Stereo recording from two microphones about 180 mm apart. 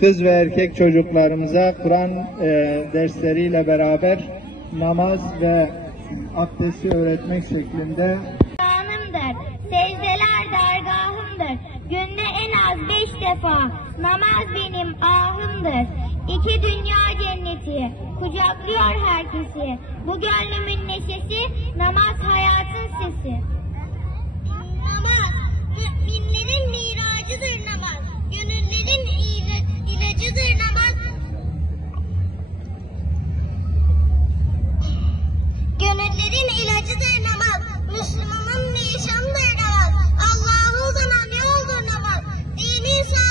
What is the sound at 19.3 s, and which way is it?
A woman's voice, 35° left (ahead or behind).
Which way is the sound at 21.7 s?
40° left (ahead or behind).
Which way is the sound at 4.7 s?
25° left (ahead or behind).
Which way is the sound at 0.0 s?
35° left (ahead or behind).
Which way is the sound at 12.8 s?
30° left (ahead or behind).